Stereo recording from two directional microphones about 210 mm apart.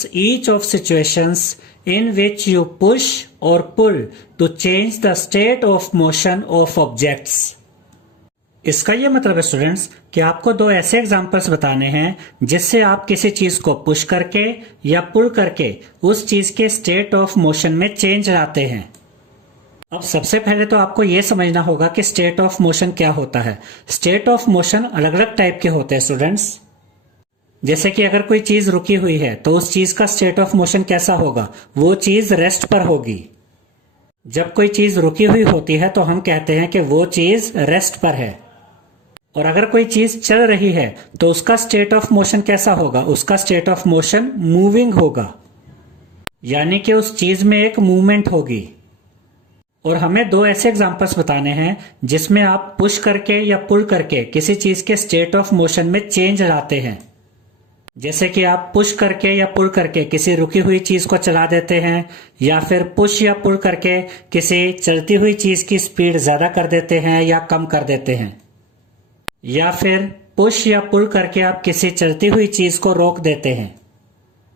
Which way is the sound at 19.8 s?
40° right (ahead or behind).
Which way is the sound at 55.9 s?
50° right (ahead or behind).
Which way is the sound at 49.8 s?
45° right (ahead or behind).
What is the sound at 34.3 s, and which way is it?
Speech, 50° right (ahead or behind).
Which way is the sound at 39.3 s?
50° right (ahead or behind).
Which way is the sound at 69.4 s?
45° right (ahead or behind).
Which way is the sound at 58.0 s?
45° right (ahead or behind).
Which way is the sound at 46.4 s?
45° right (ahead or behind).